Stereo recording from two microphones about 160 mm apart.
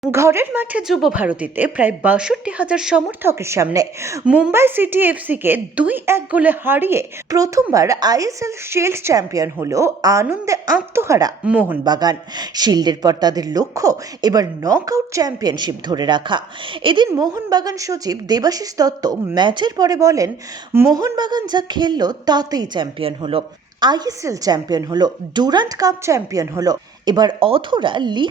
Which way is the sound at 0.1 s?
15° right (ahead or behind).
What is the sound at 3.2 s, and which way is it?
A woman's voice, 15° right (ahead or behind).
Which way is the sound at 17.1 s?
20° right (ahead or behind).